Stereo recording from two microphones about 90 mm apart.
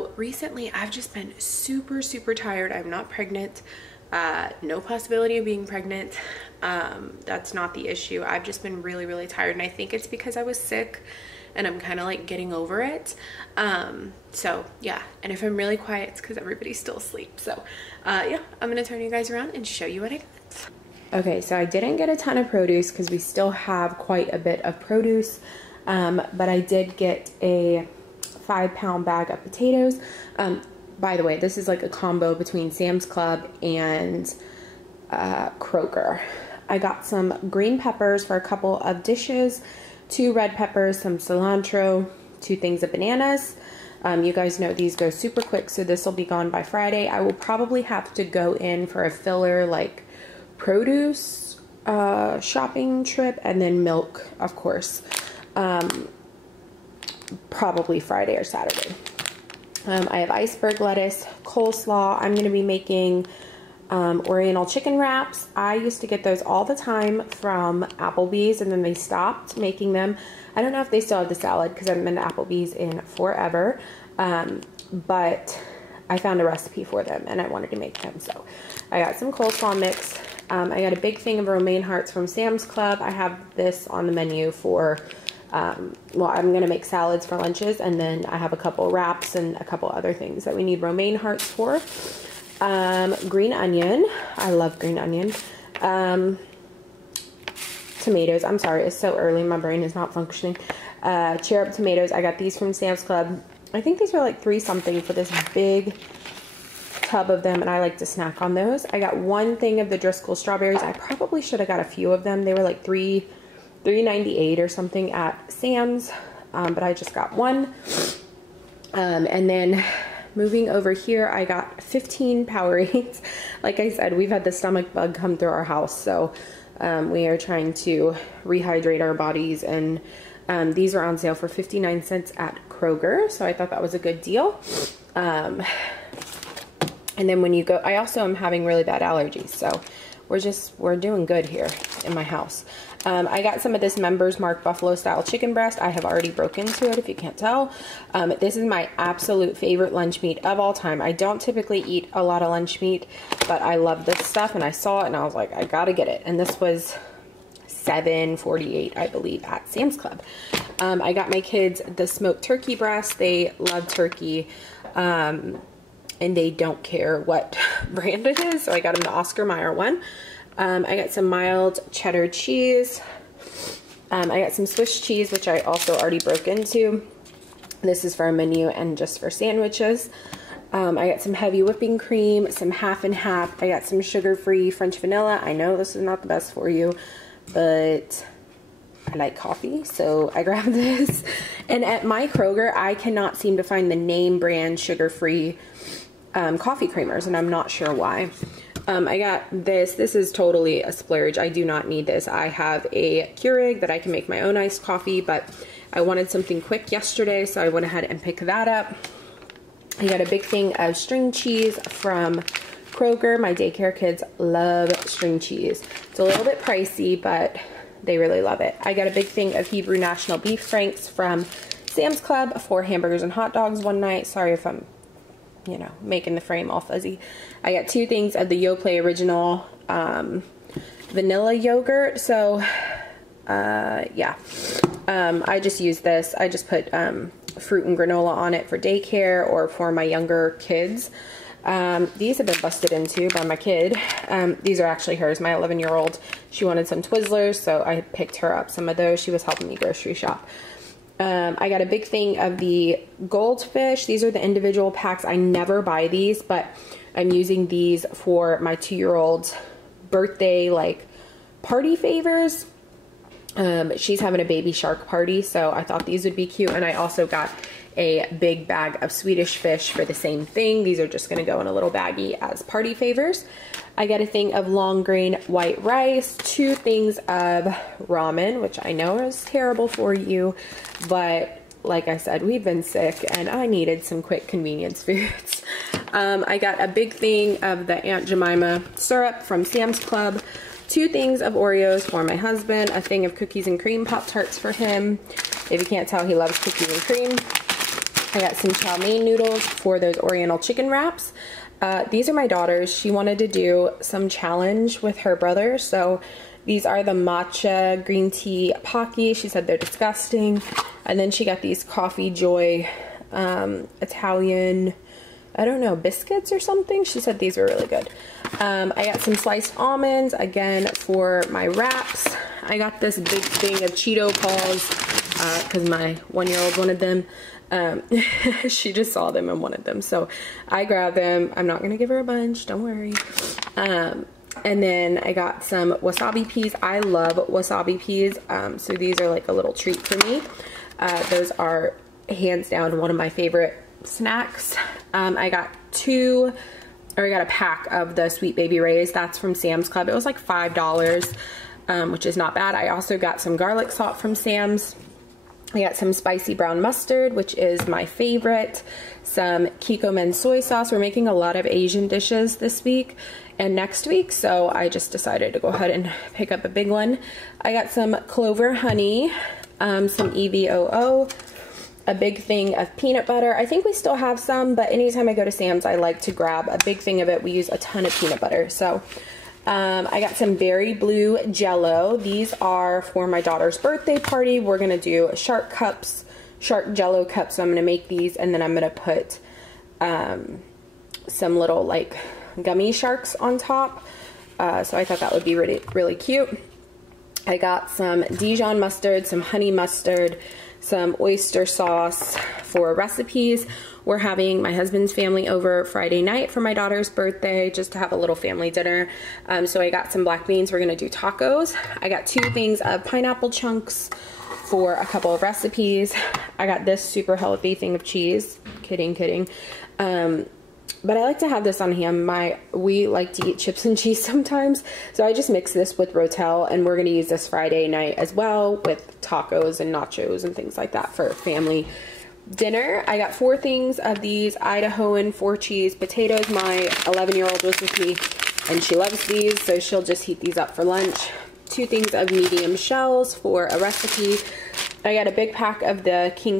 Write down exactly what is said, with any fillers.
Recently, I've just been super, super tired. I'm not pregnant. Uh, no possibility of being pregnant. Um, that's not the issue. I've just been really, really tired. And I think it's because I was sick and I'm kind of like getting over it. Um, so yeah. And if I'm really quiet, it's because everybody's still asleep. So uh, yeah, I'm going to turn you guys around and show you what I got. Okay, so I didn't get a ton of produce because we still have quite a bit of produce. Um, but I did get a five pound bag of potatoes. Um, by the way, this is like a combo between Sam's Club and uh, Kroger. I got some green peppers for a couple of dishes, two red peppers, some cilantro, two things of bananas. Um, you guys know these go super quick, so this will be gone by Friday. I will probably have to go in for a filler like produce uh, shopping trip, and then milk, of course, um, probably Friday or Saturday. Um, I have iceberg lettuce, coleslaw. I'm going to be making um, Oriental chicken wraps. I used to get those all the time from Applebee's, and then they stopped making them. I don't know if they still have the salad because I haven't been to Applebee's in forever, um, but I found a recipe for them and I wanted to make them. So I got some coleslaw mix. Um, I got a big thing of romaine hearts from Sam's Club. I have this on the menu for Um, well, I'm going to make salads for lunches, and then I have a couple wraps and a couple other things that we need romaine hearts for. Um, green onion. I love green onion. Um, tomatoes. I'm sorry, it's so early. My brain is not functioning. Uh, cherub tomatoes. I got these from Sam's Club. I think these were like three something for this big tub of them, and I like to snack on those. I got one thing of the Driscoll strawberries. I probably should have got a few of them. They were like three three ninety-eight or something at Sam's, um, but I just got one. Um, and then moving over here, I got fifteen Powerades. Like I said, we've had the stomach bug come through our house, so um, we are trying to rehydrate our bodies, and um, these are on sale for fifty-nine cents at Kroger, so I thought that was a good deal. Um, and then when you go, I also am having really bad allergies, so we're just, we're doing good here in my house. Um, I got some of this Members Mark Buffalo style chicken breast. I have already broken into it, if you can't tell. Um, this is my absolute favorite lunch meat of all time. I don't typically eat a lot of lunch meat, but I love this stuff, and I saw it and I was like, I gotta get it. And this was seven forty-eight, I believe, at Sam's Club. Um, I got my kids the smoked turkey breast. They love turkey, um, and they don't care what brand it is, so I got them the Oscar Mayer one. Um, I got some mild cheddar cheese. Um, I got some Swiss cheese, which I also already broke into. This is for a menu and just for sandwiches. Um, I got some heavy whipping cream, some half and half. I got some sugar-free French vanilla. I know this is not the best for you, but I like coffee, so I grabbed this. And at my Kroger, I cannot seem to find the name brand sugar-free um, coffee creamers, and I'm not sure why. Um, I got this. This is totally a splurge. I do not need this. I have a Keurig that I can make my own iced coffee, but I wanted something quick yesterday, so I went ahead and picked that up. I got a big thing of string cheese from Kroger. My daycare kids love string cheese. It's a little bit pricey, but they really love it. I got a big thing of Hebrew National Beef Franks from Sam's Club for hamburgers and hot dogs one night. Sorry if I'm you know, making the frame all fuzzy. I got two things of the Yoplait original um, vanilla yogurt. So uh, yeah, um, I just use this. I just put um, fruit and granola on it for daycare or for my younger kids. Um, these have been busted into by my kid. Um, these are actually hers, my eleven year old. She wanted some Twizzlers, so I picked her up some of those. She was helping me grocery shop. Um, I got a big thing of the Goldfish. These are the individual packs. I never buy these, but I'm using these for my two year old's birthday, like, party favors. Um, she's having a baby shark party, so I thought these would be cute. And I also got a big bag of Swedish fish for the same thing. These are just gonna go in a little baggie as party favors. I got a thing of long grain white rice, two things of ramen, which I know is terrible for you, but like I said, we've been sick and I needed some quick convenience foods. Um, I got a big thing of the Aunt Jemima syrup from Sam's Club, two things of Oreos for my husband, a thing of cookies and cream Pop-Tarts for him. If you can't tell, he loves cookies and cream. I got some chow mein noodles for those Oriental chicken wraps. Uh, these are my daughter's. She wanted to do some challenge with her brother, so these are the matcha green tea Pocky. She said they're disgusting. And then she got these Coffee Joy um, Italian, I don't know, biscuits or something. She said these were really good. Um, I got some sliced almonds, again, for my wraps. I got this big thing of Cheeto Paws because uh, my one-year-old wanted them. Um, she just saw them and wanted them, so I grabbed them. I'm not gonna give her a bunch, don't worry. Um, and then I got some wasabi peas. I love wasabi peas, um, so these are like a little treat for me. Uh, those are hands down one of my favorite snacks. Um, I got two, or I got a pack of the Sweet Baby Ray's. That's from Sam's Club. It was like five dollars, um, which is not bad. I also got some garlic salt from Sam's. I got some spicy brown mustard, which is my favorite, some Kikkoman soy sauce. We're making a lot of Asian dishes this week and next week, so I just decided to go ahead and pick up a big one. I got some Clover honey, um, some E V O O, a big thing of peanut butter. I think we still have some, but anytime I go to Sam's, I like to grab a big thing of it. We use a ton of peanut butter, so... Um, I got some Berry Blue Jello. These are for my daughter's birthday party. We're going to do shark cups, shark Jello cups. So I'm going to make these, and then I'm going to put um, some little like gummy sharks on top. Uh, so I thought that would be really, really cute. I got some Dijon mustard, some honey mustard, some oyster sauce for recipes. We're having my husband's family over Friday night for my daughter's birthday, just to have a little family dinner. Um, so I got some black beans. We're gonna do tacos. I got two things of pineapple chunks for a couple of recipes. I got this super healthy thing of cheese. Kidding, kidding. Um, but I like to have this on hand. My, we like to eat chips and cheese sometimes. So I just mix this with Rotel, and we're gonna use this Friday night as well with tacos and nachos and things like that for family dinner. I got four things of these Idahoan four cheese potatoes. My eleven year old was with me and she loves these, so she'll just heat these up for lunch. Two things of medium shells for a recipe. I got a big pack of the King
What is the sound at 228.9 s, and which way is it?
Speech, 35° left (ahead or behind).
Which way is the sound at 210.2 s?
25° left (ahead or behind).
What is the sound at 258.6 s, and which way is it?
Speech, 30° left (ahead or behind).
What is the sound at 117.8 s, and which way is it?
Sneeze, 20° left (ahead or behind).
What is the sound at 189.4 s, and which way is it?
Speech, 45° left (ahead or behind).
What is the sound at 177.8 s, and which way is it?
Speech, 25° left (ahead or behind).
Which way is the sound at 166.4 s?
30° left (ahead or behind).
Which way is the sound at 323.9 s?
20° left (ahead or behind).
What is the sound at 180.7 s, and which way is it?
Speech, 15° left (ahead or behind).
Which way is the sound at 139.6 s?
5° left (ahead or behind).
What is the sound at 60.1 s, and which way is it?
A woman's voice, 30° left (ahead or behind).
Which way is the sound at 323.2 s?
10° left (ahead or behind).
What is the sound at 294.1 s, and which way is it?
Speech, 35° left (ahead or behind).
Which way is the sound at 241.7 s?
20° left (ahead or behind).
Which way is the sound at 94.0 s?
20° left (ahead or behind).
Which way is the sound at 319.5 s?
25° left (ahead or behind).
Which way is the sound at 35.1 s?
40° left (ahead or behind).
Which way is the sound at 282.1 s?
20° left (ahead or behind).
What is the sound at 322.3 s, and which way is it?
Speech, 25° left (ahead or behind).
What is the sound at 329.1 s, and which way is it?
Speech, 20° left (ahead or behind).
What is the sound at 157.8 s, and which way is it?
Speech, 20° left (ahead or behind).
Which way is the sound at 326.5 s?
Centre (ahead or behind).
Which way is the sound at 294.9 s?
25° left (ahead or behind).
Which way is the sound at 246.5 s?
20° left (ahead or behind).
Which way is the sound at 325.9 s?
10° left (ahead or behind).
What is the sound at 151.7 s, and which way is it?
Speech, 10° left (ahead or behind).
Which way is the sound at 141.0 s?
15° left (ahead or behind).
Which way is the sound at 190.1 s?
10° left (ahead or behind).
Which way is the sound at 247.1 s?
10° left (ahead or behind).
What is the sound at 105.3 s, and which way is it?
Speech, centre (ahead or behind).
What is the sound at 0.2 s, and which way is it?
A woman's voice, centre (ahead or behind).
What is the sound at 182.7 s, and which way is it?
Speech, 30° left (ahead or behind).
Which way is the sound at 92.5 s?
25° left (ahead or behind).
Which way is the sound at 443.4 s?
35° left (ahead or behind).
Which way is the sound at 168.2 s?
20° left (ahead or behind).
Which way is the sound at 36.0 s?
35° left (ahead or behind).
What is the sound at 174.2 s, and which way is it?
Speech, 15° left (ahead or behind).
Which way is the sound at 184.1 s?
40° left (ahead or behind).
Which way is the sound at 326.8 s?
25° left (ahead or behind).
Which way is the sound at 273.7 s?
15° left (ahead or behind).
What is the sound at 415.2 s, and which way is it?
Speech, 30° left (ahead or behind).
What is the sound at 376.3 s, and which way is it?
A woman's voice, 20° left (ahead or behind).